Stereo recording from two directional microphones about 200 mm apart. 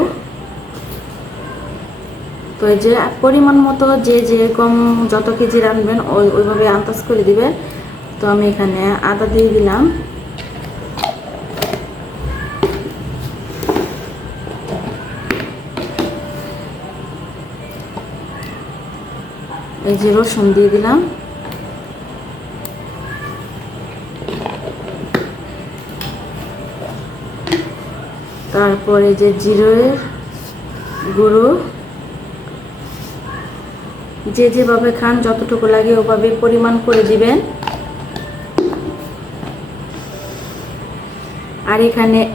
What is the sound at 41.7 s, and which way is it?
Speech, 10° left (ahead or behind).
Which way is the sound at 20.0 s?
15° left (ahead or behind).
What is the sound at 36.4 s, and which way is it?
Speech, 10° left (ahead or behind).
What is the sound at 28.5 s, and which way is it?
Speech, 15° left (ahead or behind).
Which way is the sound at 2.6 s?
15° left (ahead or behind).